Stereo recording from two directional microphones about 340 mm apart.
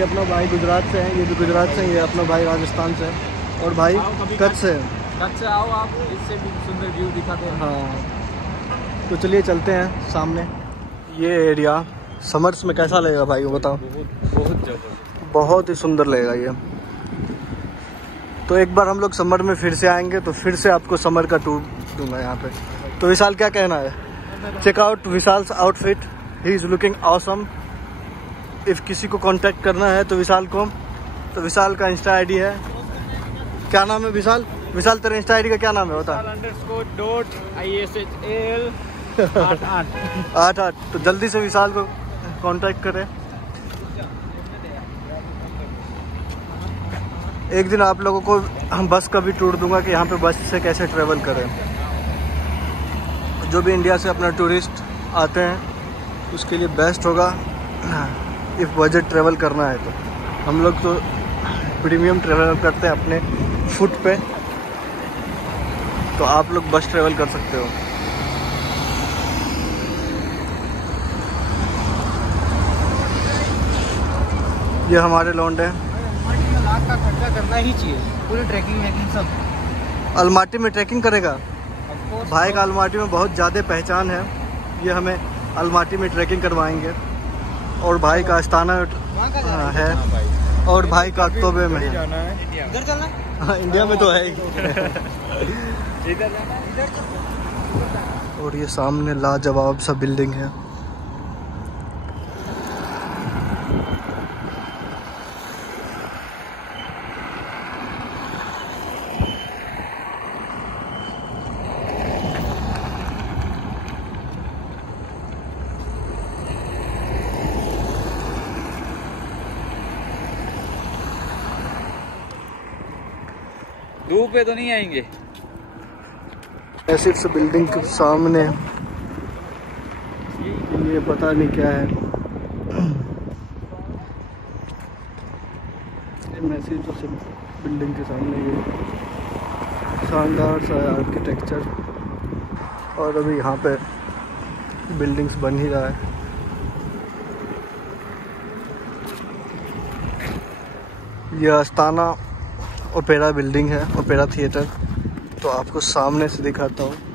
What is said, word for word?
अपना भाई गुजरात से है, ये भी गुजरात से, ये अपना भाई राजस्थान से है और भाई कच्छ से है। कच्छ से आओ आप, इससे भी सुंदर व्यू दिखाते हैं। हाँ तो चलिए चलते हैं सामने। ये एरिया समर्स में कैसा लगेगा भाई वो बताओ? बहुत बहुत ज़्यादा बहुत ही सुंदर लगेगा ये। तो एक बार हम लोग समर में फिर से आएंगे तो फिर से आपको समर का टूर दूंगा यहाँ पे। तो विशाल क्या कहना है? Check out विशाल्स outfit, he is looking awesome. If किसी को कांटेक्ट करना है तो विशाल को, तो विशाल का इंस्टा आईडी है, क्या नाम है विशाल? विशाल तेरे इंस्टा आईडी का क्या नाम है बता? आठ आठ आठ आठ। तो जल्दी से विशाल को कांटेक्ट करें। एक दिन आप लोगों को बस का भी टूर दूंगा कि यहाँ पे बस से कैसे ट्रेवल करें। जो भी इंडिया से अपना टूरिस्ट आते हैं उसके लिए बेस्ट होगा इफ़ बजट ट्रेवल करना है तो। हम लोग तो प्रीमियम ट्रेवल करते हैं अपने फुट पे, तो आप लोग बस ट्रेवल कर सकते हो। ये हमारे लौंडे हैं। लाख का खर्चा करना ही चाहिए, पूरी ट्रैकिंग वैकिंग सब। अलमाटी में ट्रैकिंग करेगा भाई का, अलमाटी में बहुत ज़्यादा पहचान है। ये हमें अलमाटी में ट्रैकिंग करवाएंगे और भाई का आस्ताना है और भाई का अक्टोबर में है। इधर चलना? हाँ इंडिया में तो है ही। और ये सामने लाजवाब सा बिल्डिंग है। धूप पे तो नहीं आएंगे। ऐसे बिल्डिंग के सामने ये पता नहीं क्या है, मैसेज तो बिल्डिंग के सामने ये शानदार सा आर्किटेक्चर। और अभी यहाँ पे बिल्डिंग्स बन ही रहा है। ये आस्ताना ओपेरा बिल्डिंग है, ओपेरा थिएटर। तो आपको सामने से दिखाता हूँ।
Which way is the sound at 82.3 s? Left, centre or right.
Centre.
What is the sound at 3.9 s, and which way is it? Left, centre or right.
A man's voice, centre.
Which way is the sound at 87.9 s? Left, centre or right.
Centre.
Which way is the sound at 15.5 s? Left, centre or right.
Centre.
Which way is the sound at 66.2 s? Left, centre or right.
Centre.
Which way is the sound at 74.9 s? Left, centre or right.
Centre.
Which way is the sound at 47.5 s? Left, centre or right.
Centre.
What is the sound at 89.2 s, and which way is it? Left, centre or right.
Speech, left.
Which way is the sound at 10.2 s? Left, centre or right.
Centre.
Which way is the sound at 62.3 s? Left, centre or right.
Centre.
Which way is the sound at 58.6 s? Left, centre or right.
Centre.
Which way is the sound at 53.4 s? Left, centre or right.
Centre.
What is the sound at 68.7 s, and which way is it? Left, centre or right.
Vehicle, centre.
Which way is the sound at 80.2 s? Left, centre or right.
Centre.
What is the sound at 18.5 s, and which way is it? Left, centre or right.
A man's voice, centre.